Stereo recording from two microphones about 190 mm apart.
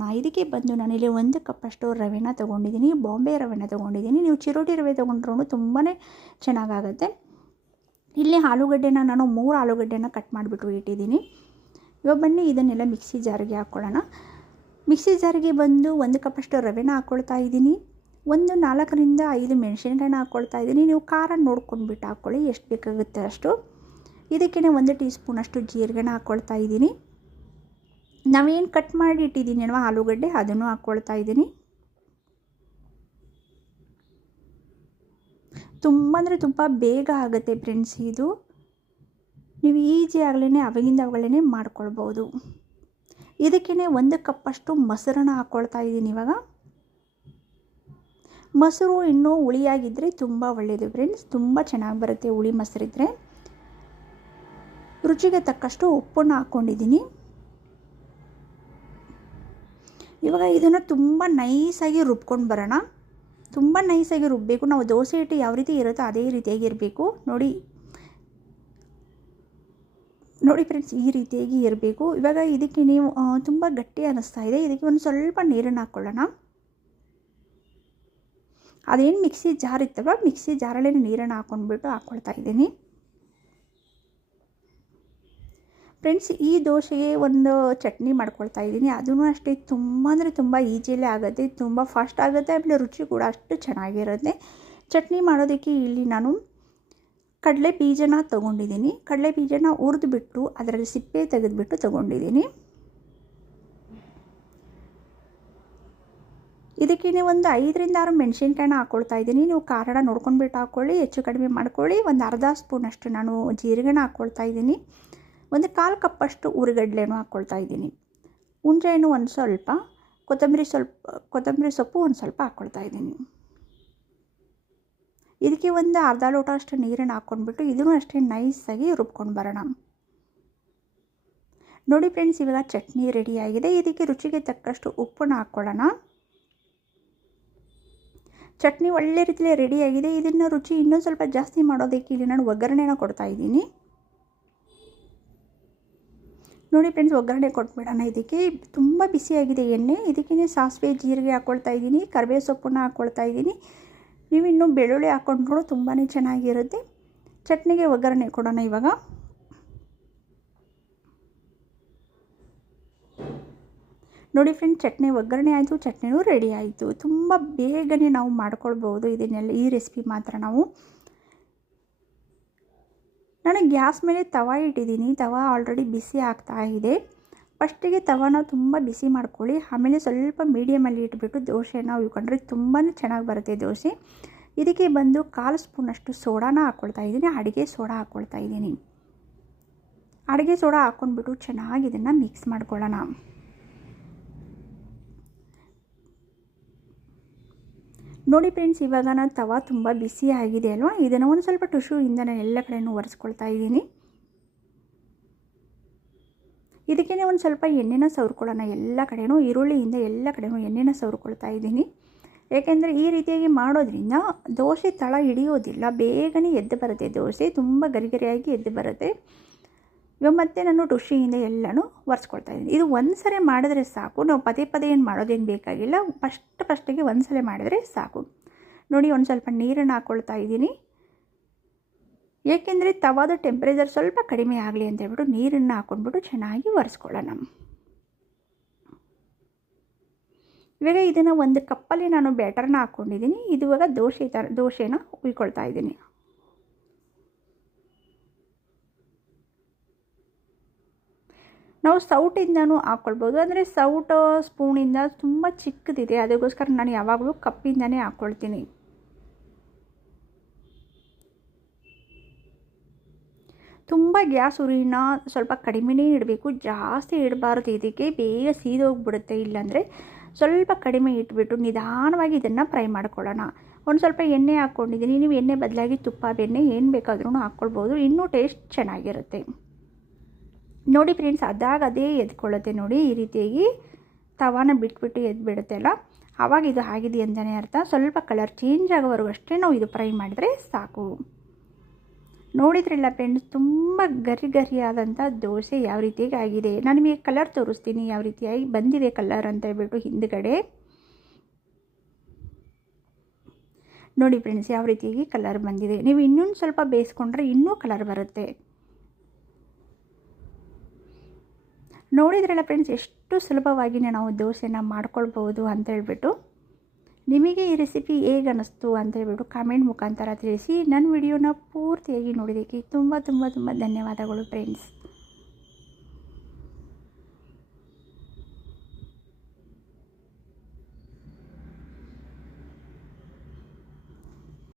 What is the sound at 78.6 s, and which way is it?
A woman's voice, 15° right (ahead or behind).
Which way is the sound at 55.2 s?
20° right (ahead or behind).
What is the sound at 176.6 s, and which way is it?
A woman's voice, 20° right (ahead or behind).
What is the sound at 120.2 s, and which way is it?
A woman's voice, 20° right (ahead or behind).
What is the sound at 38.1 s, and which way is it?
Speech, centre (ahead or behind).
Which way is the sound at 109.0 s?
20° right (ahead or behind).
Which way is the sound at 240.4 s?
5° right (ahead or behind).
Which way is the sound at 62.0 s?
Centre (ahead or behind).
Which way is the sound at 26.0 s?
5° right (ahead or behind).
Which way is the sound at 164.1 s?
20° right (ahead or behind).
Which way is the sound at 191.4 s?
15° right (ahead or behind).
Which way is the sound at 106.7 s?
25° right (ahead or behind).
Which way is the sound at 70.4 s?
20° right (ahead or behind).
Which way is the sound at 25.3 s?
20° right (ahead or behind).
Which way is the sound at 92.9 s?
15° right (ahead or behind).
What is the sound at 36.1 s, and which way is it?
Speech, 20° right (ahead or behind).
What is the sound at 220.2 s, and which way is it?
Speech, 10° right (ahead or behind).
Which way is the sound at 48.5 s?
15° right (ahead or behind).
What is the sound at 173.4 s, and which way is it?
A woman's voice, 20° right (ahead or behind).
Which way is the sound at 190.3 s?
15° right (ahead or behind).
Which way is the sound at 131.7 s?
15° right (ahead or behind).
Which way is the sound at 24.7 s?
Centre (ahead or behind).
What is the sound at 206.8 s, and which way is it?
A woman's voice, 15° right (ahead or behind).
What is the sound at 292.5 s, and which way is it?
A woman's voice, 10° right (ahead or behind).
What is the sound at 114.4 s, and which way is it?
Speech, 20° right (ahead or behind).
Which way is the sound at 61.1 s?
20° right (ahead or behind).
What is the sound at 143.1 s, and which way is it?
A woman's voice, 25° right (ahead or behind).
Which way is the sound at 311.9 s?
10° right (ahead or behind).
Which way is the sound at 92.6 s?
Centre (ahead or behind).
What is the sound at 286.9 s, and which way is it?
A woman's voice, 10° right (ahead or behind).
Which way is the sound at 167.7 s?
15° right (ahead or behind).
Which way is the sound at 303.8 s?
10° right (ahead or behind).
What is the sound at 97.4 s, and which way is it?
Speech, 25° right (ahead or behind).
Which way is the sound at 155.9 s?
15° right (ahead or behind).